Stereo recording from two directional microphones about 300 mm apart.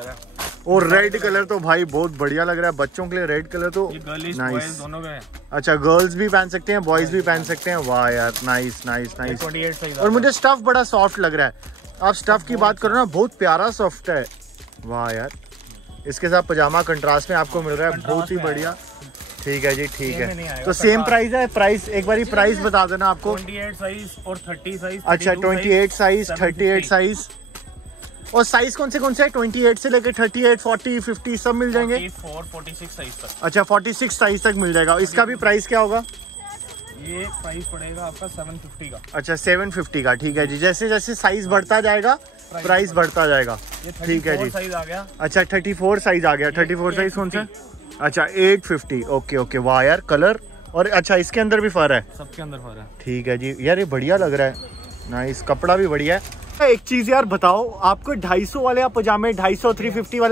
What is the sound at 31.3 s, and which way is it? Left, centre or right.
Speech, centre.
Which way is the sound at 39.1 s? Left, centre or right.
Centre.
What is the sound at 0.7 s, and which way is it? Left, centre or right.
Speech, centre.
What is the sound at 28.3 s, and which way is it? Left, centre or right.
Speech, centre.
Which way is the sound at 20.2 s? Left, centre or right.
Centre.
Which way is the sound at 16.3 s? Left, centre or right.
Centre.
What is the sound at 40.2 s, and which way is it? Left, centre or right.
Speech, centre.